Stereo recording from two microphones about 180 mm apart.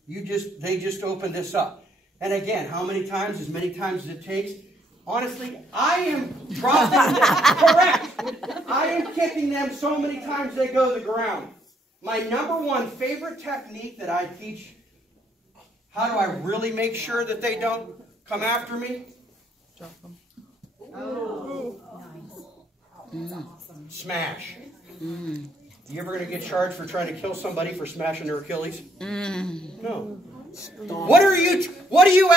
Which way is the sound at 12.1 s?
Centre (ahead or behind).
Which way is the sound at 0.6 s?
15° right (ahead or behind).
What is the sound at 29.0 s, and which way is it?
A man's voice, 5° left (ahead or behind).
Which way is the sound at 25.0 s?
5° left (ahead or behind).